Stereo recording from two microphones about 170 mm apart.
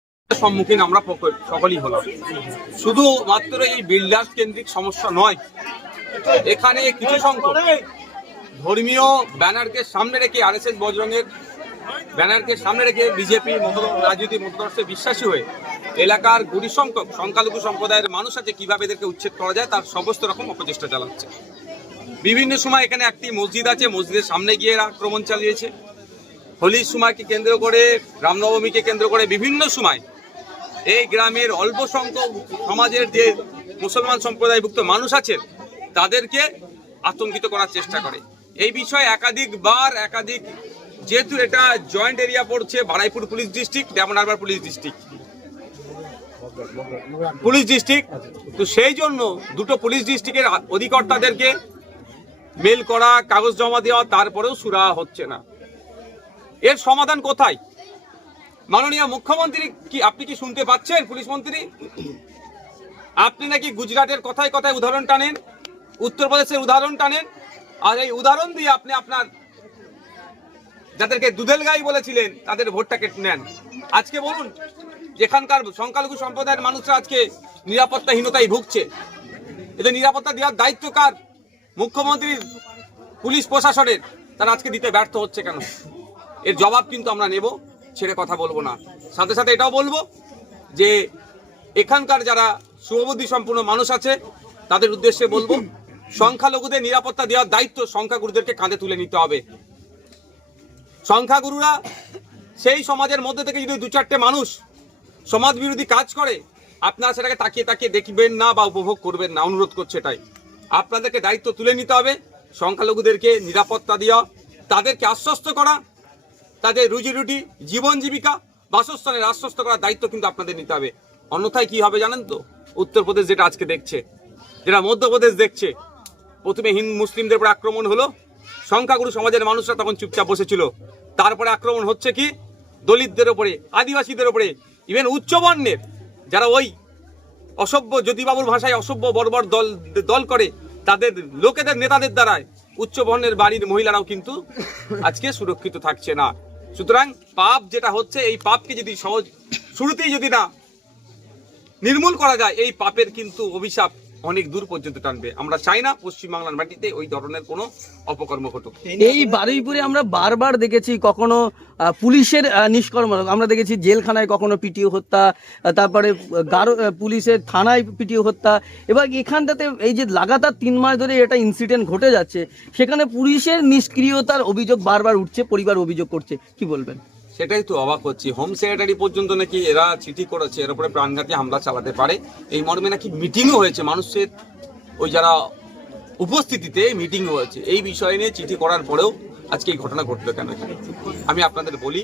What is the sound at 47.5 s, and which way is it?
A man's voice, centre (ahead or behind).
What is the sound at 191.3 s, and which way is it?
A man's voice, 30° right (ahead or behind).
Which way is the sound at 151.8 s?
15° right (ahead or behind).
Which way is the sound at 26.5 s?
15° right (ahead or behind).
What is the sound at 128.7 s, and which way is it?
A man's voice, 5° right (ahead or behind).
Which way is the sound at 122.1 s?
5° right (ahead or behind).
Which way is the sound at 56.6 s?
5° right (ahead or behind).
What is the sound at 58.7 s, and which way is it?
A man's voice, 35° right (ahead or behind).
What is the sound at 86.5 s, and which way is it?
A man's voice, 35° right (ahead or behind).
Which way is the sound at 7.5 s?
20° left (ahead or behind).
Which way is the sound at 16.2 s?
10° right (ahead or behind).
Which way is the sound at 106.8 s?
35° right (ahead or behind).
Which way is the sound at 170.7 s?
10° left (ahead or behind).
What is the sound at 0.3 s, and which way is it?
Speech, 35° right (ahead or behind).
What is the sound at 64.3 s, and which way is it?
A man's voice, 30° right (ahead or behind).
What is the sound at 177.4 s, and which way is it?
A man's voice, 30° right (ahead or behind).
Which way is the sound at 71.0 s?
Centre (ahead or behind).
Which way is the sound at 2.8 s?
35° right (ahead or behind).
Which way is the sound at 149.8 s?
15° right (ahead or behind).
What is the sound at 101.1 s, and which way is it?
A man's voice, 25° right (ahead or behind).